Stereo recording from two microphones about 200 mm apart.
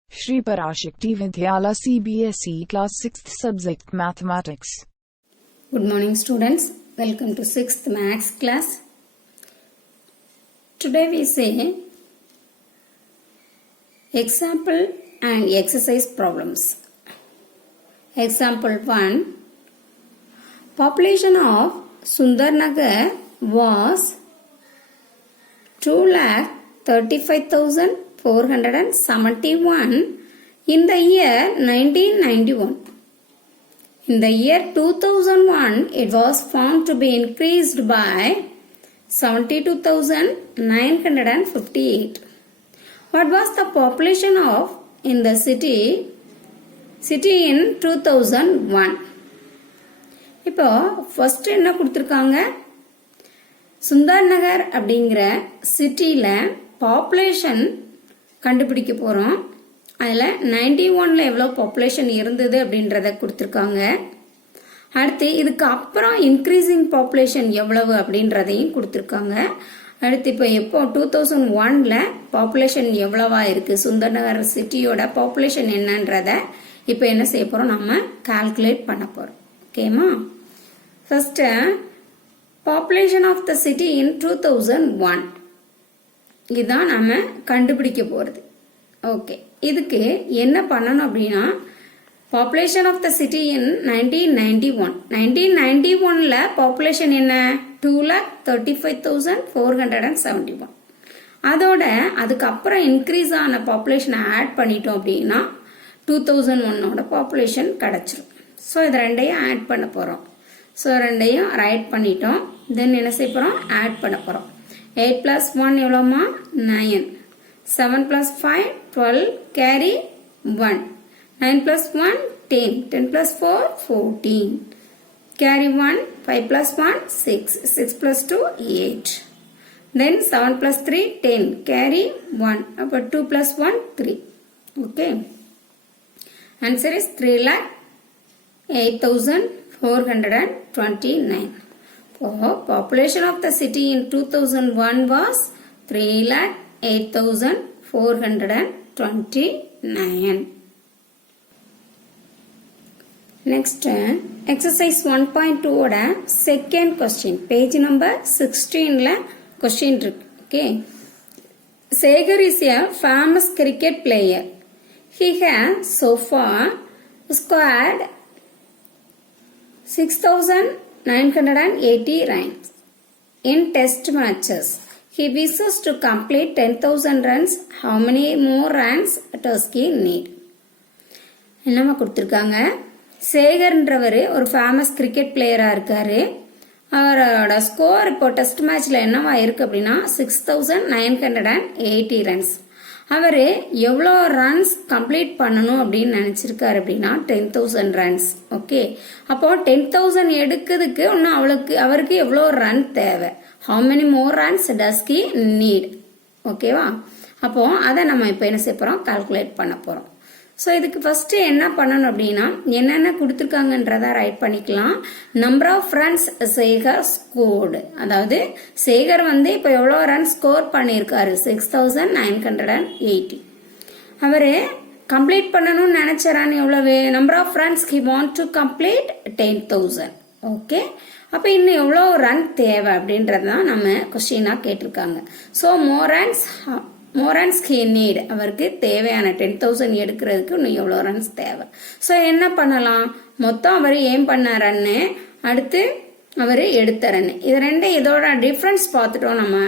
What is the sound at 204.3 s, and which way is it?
A woman's voice, 55° left (ahead or behind).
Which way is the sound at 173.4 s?
50° left (ahead or behind).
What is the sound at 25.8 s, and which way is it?
A woman's voice, 45° left (ahead or behind).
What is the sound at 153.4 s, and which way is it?
A woman's voice, 45° left (ahead or behind).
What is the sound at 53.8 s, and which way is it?
A woman's voice, 55° left (ahead or behind).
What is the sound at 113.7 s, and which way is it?
A woman's voice, 55° left (ahead or behind).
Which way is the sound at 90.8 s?
55° left (ahead or behind).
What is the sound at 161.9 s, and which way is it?
A woman's voice, 55° left (ahead or behind).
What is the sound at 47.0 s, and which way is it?
A woman's voice, 50° left (ahead or behind).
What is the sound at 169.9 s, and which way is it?
A woman's voice, 50° left (ahead or behind).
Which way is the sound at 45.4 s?
50° left (ahead or behind).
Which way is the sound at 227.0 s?
55° left (ahead or behind).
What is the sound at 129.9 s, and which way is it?
A woman's voice, 55° left (ahead or behind).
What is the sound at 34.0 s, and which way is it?
A woman's voice, 45° left (ahead or behind).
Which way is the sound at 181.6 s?
55° left (ahead or behind).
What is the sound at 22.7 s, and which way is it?
A woman's voice, 45° left (ahead or behind).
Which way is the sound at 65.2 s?
55° left (ahead or behind).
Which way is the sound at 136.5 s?
55° left (ahead or behind).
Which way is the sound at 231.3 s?
55° left (ahead or behind).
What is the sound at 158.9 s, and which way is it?
A woman's voice, 50° left (ahead or behind).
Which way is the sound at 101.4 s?
55° left (ahead or behind).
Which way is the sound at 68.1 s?
55° left (ahead or behind).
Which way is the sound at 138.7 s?
55° left (ahead or behind).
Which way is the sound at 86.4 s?
55° left (ahead or behind).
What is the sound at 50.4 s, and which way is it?
A woman's voice, 50° left (ahead or behind).